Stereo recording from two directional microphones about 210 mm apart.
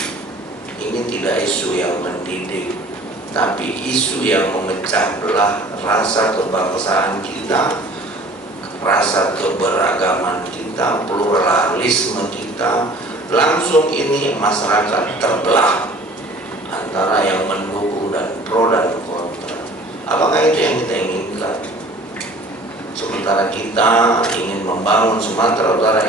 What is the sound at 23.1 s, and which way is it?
Speech, 10° left (ahead or behind).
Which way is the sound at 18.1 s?
15° left (ahead or behind).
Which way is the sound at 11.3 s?
15° left (ahead or behind).